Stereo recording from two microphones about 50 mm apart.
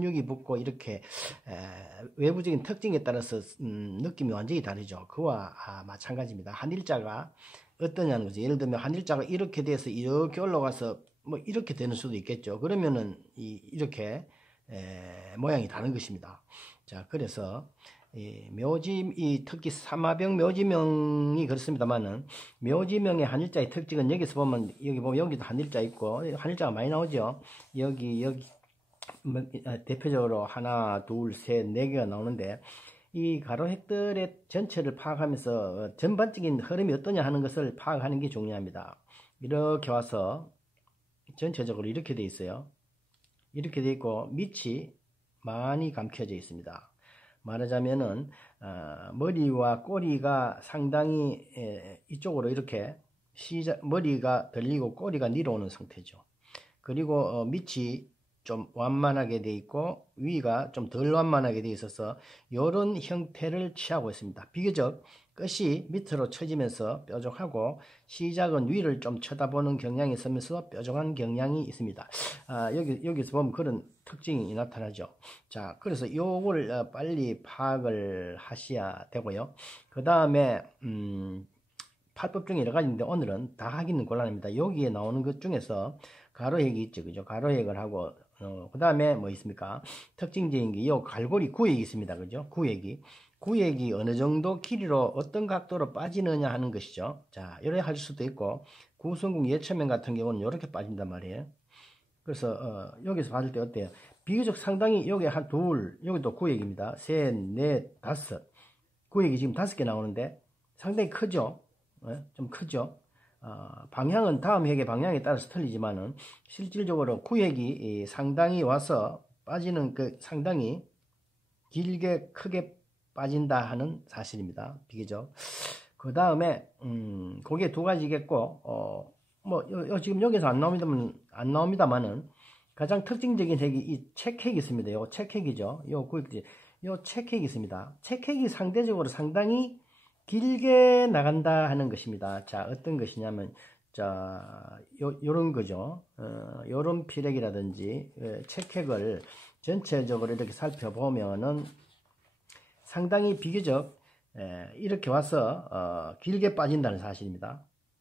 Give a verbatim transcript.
근육이 붙고 이렇게 에, 외부적인 특징에 따라서 음, 느낌이 완전히 다르죠. 그와 아, 마찬가지입니다. 하늘자가 어떠냐는 거죠. 예를 들면 하늘자가 이렇게 돼서 이렇게 올라가서 뭐 이렇게 되는 수도 있겠죠. 그러면은 이, 이렇게 에, 모양이 다른 것입니다. 자, 그래서 이 묘지, 이 특히 사마병 묘지명이 그렇습니다만은 묘지명의 한일자의 특징은 여기서 보면 여기 보면 여기도 한일자 있고 한일자가 많이 나오죠. 여기 여기 대표적으로 하나, 둘, 셋, 네 개가 나오는데 이 가로획들의 전체를 파악하면서 전반적인 흐름이 어떠냐 하는 것을 파악하는 게 중요합니다. 이렇게 와서 전체적으로 이렇게 돼 있어요. 이렇게 돼 있고 밑이 많이 감춰져 있습니다. 말하자면은 어, 머리와 꼬리가 상당히 에, 이쪽으로 이렇게 시작, 머리가 들리고 꼬리가 내려오는 상태죠. 그리고 어, 밑이 좀 완만하게 돼 있고 위가 좀 덜 완만하게 돼 있어서 이런 형태를 취하고 있습니다. 비교적 끝이 밑으로 처지면서 뾰족하고 시작은 위를 좀 쳐다보는 경향이 있으면서 뾰족한 경향이 있습니다. 아, 여기, 여기서 보면 그런 특징이 나타나죠. 자, 그래서 요걸 빨리 파악을 하셔야 되고요. 그 다음에, 음, 팔법 중에 여러 가지인데 오늘은 다 하기는 곤란합니다. 여기에 나오는 것 중에서 가로획이 있죠. 그죠? 가로획을 하고, 어, 그 다음에 뭐 있습니까? 특징적인 게 요 갈고리 구획이 있습니다. 그죠? 구획이. 구획이 어느 정도 길이로 어떤 각도로 빠지느냐 하는 것이죠. 자, 이렇게 할 수도 있고, 구성궁 예처면 같은 경우는 이렇게 빠진단 말이에요. 그래서, 어, 여기서 봤을 때 어때요? 비교적 상당히 여기 한 둘, 여기도 구획입니다. 셋, 넷, 다섯. 구획이 지금 다섯 개 나오는데 상당히 크죠? 네? 좀 크죠? 어, 방향은 다음 획의 방향에 따라서 틀리지만은 실질적으로 구획이 상당히 와서 빠지는 그 상당히 길게 크게 빠진다 하는 사실입니다. 비교적. 그 다음에 음, 그게 두 가지겠고, 어, 뭐 요, 요 지금 여기서 안 나옵니다만 안 나옵니다만은 가장 특징적인 핵이 이 책핵이 있습니다. 요 책핵이죠. 요 구획, 요 책핵이 있습니다. 책핵이 상대적으로 상당히 길게 나간다 하는 것입니다. 자, 어떤 것이냐면, 자, 요, 요런 거죠. 어, 요런 피렉이라든지, 예, 책핵을 전체적으로 이렇게 살펴보면은 상당히 비교적, 예, 이렇게 와서, 어, 길게 빠진다는 사실입니다.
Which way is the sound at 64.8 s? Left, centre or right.
Centre.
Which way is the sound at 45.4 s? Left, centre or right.
Left.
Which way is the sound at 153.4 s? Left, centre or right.
Left.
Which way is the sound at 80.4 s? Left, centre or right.
Centre.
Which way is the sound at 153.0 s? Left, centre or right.
Left.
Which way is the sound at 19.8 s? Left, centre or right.
Centre.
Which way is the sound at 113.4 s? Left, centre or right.
Left.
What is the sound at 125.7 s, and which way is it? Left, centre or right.
Speech, left.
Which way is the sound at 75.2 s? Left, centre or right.
Left.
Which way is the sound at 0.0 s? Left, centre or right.
Right.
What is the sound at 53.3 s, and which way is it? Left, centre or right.
A man's voice, left.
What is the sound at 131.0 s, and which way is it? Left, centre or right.
Speech, left.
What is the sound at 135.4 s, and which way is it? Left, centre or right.
Speech, left.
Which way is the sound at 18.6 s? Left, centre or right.
Centre.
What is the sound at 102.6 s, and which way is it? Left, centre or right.
Speech, left.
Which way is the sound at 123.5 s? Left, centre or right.
Centre.